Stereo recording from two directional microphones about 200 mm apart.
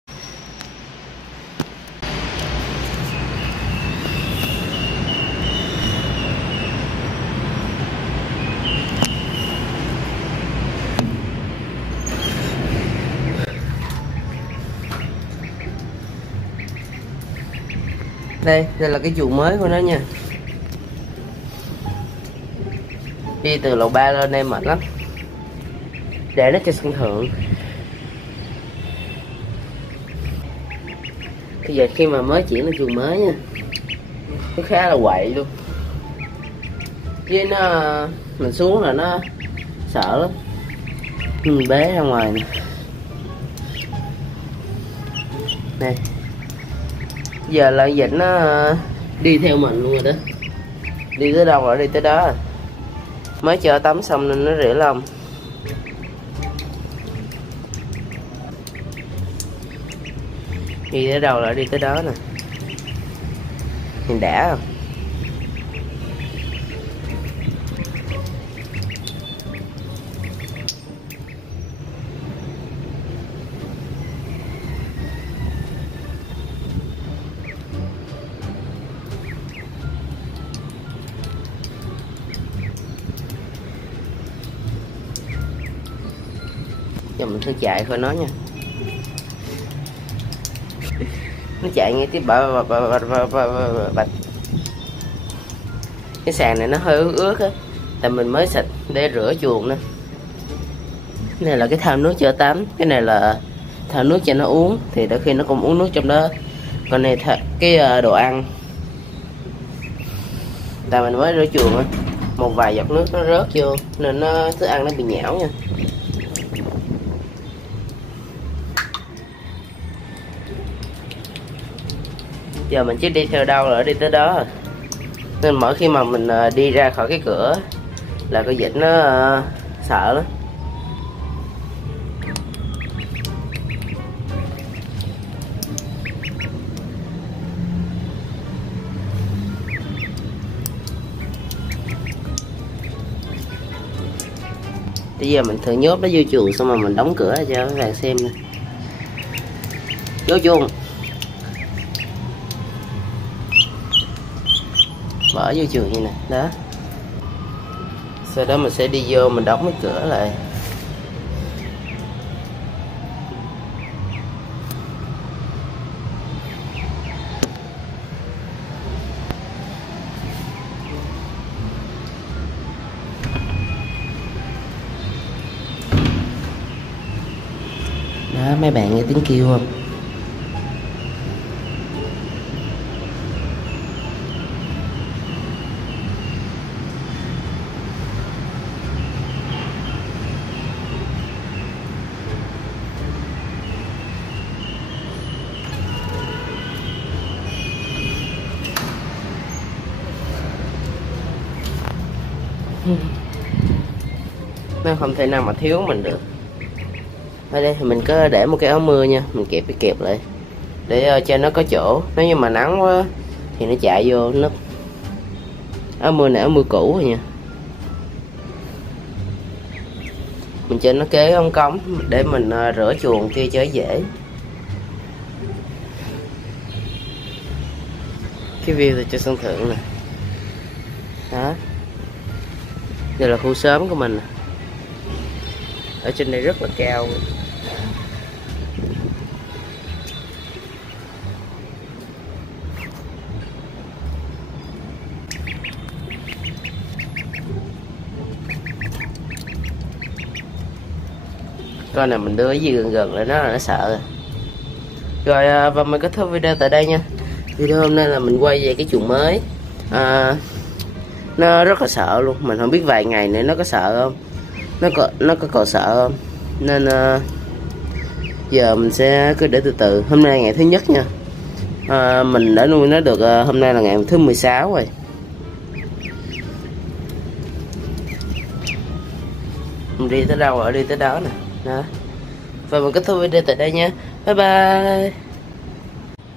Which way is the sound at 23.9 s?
5° right (ahead or behind).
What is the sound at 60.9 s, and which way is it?
Speech, 5° right (ahead or behind).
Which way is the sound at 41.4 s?
5° right (ahead or behind).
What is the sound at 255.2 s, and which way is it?
Speech, 5° left (ahead or behind).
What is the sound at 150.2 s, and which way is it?
Speech, 10° right (ahead or behind).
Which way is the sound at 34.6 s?
10° right (ahead or behind).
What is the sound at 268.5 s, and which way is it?
Speech, 15° right (ahead or behind).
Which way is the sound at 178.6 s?
Centre (ahead or behind).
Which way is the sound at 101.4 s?
5° right (ahead or behind).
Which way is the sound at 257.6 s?
15° right (ahead or behind).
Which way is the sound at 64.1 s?
5° left (ahead or behind).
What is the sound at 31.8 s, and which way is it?
Speech, 10° right (ahead or behind).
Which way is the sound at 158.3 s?
5° right (ahead or behind).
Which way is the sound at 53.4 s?
5° right (ahead or behind).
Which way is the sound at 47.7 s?
10° right (ahead or behind).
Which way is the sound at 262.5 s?
10° right (ahead or behind).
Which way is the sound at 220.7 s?
5° right (ahead or behind).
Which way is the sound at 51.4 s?
15° right (ahead or behind).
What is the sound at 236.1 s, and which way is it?
Speech, centre (ahead or behind).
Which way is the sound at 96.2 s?
Centre (ahead or behind).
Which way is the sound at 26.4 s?
10° right (ahead or behind).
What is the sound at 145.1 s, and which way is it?
Speech, centre (ahead or behind).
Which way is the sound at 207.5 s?
10° right (ahead or behind).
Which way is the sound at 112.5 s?
Centre (ahead or behind).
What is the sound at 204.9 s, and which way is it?
Speech, 10° right (ahead or behind).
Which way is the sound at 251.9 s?
Centre (ahead or behind).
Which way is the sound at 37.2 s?
20° right (ahead or behind).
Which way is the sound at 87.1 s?
15° right (ahead or behind).